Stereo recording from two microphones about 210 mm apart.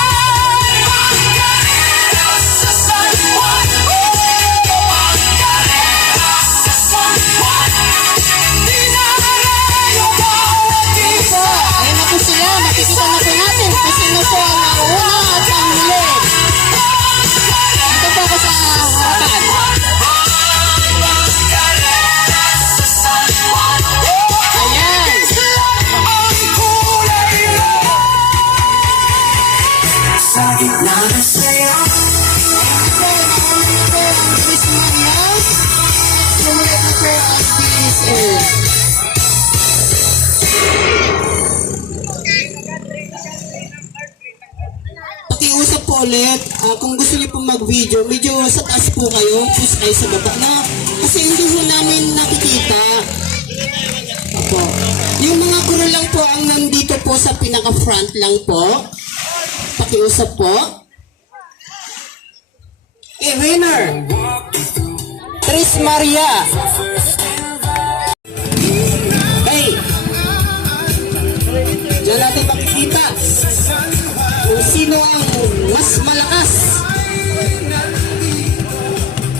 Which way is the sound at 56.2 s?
60° left (ahead or behind).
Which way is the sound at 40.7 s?
55° left (ahead or behind).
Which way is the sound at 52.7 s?
60° left (ahead or behind).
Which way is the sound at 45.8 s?
60° left (ahead or behind).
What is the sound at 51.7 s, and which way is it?
Speech, 60° left (ahead or behind).